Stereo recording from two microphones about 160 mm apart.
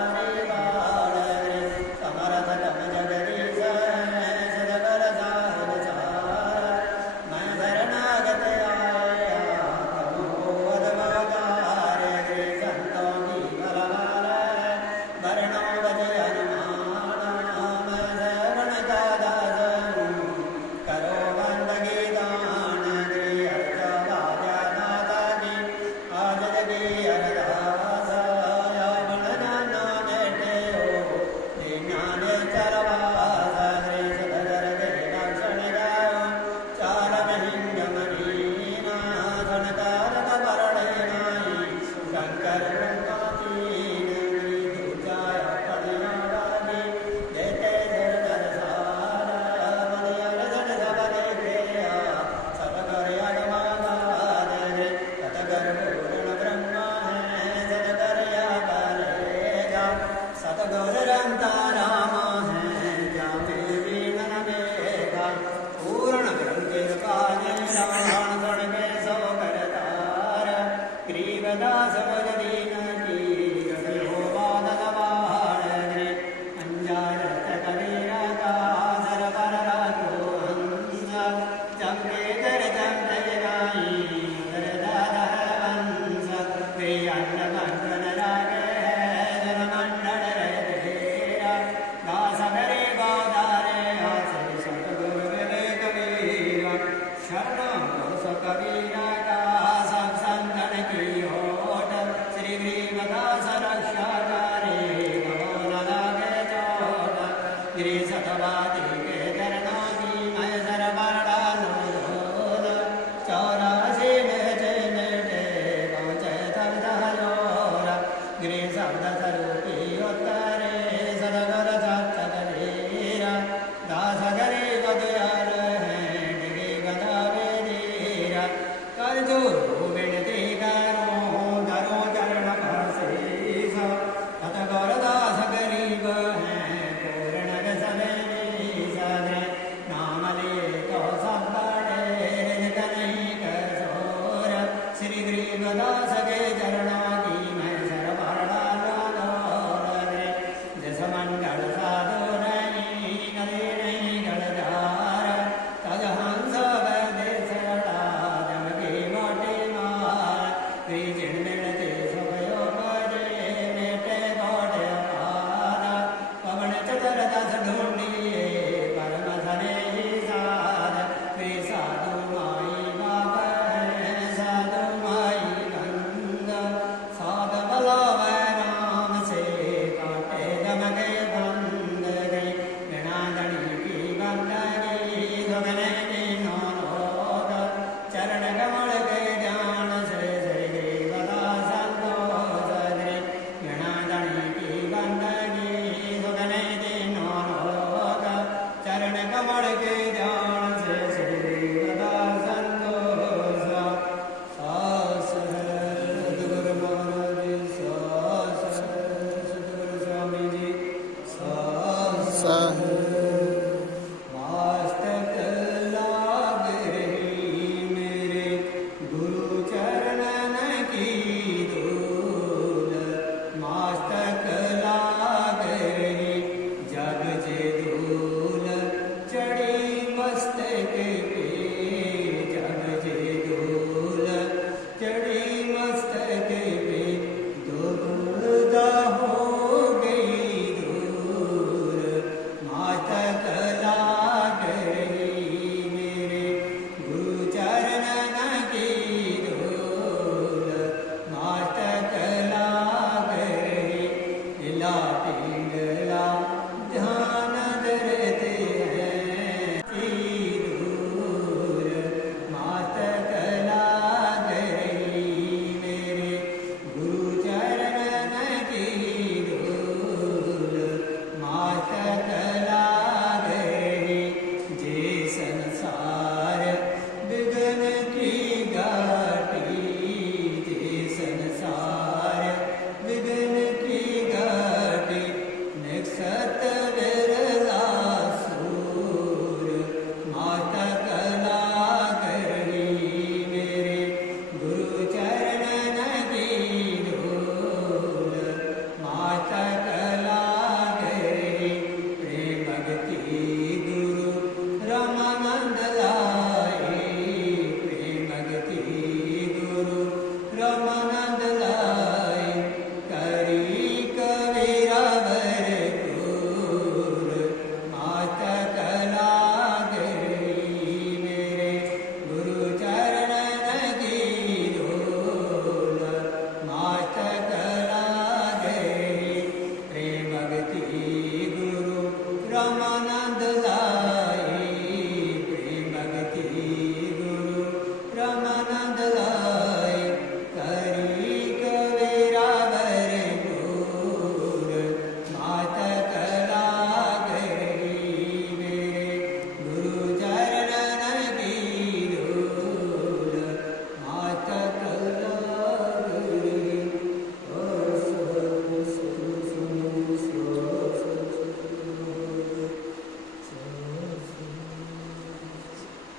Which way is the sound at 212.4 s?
30° right (ahead or behind).